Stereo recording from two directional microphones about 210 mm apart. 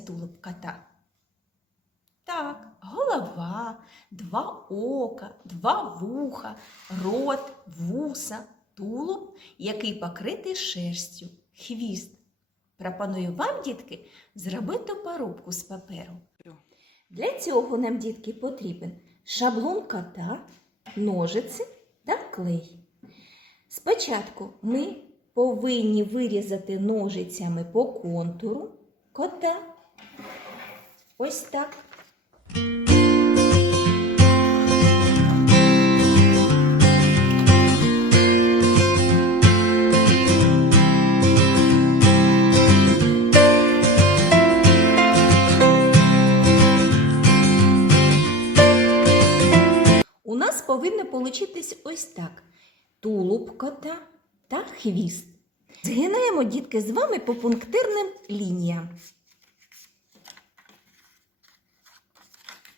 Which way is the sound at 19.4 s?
30° right (ahead or behind).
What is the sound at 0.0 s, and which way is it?
A woman's voice, centre (ahead or behind).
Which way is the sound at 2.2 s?
Centre (ahead or behind).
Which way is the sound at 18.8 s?
50° right (ahead or behind).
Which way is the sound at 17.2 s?
25° right (ahead or behind).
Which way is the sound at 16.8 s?
50° right (ahead or behind).